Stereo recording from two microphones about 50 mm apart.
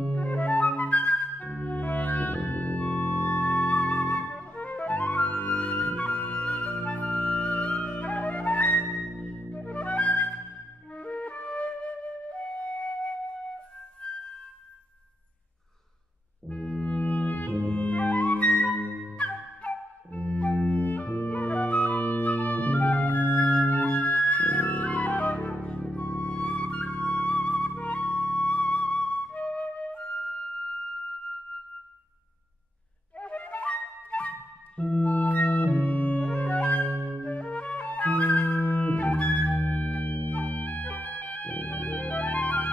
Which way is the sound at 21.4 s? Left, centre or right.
Left.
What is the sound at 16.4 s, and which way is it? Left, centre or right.
Music, left.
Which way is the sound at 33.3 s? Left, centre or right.
Left.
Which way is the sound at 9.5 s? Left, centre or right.
Left.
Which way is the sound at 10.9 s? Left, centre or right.
Left.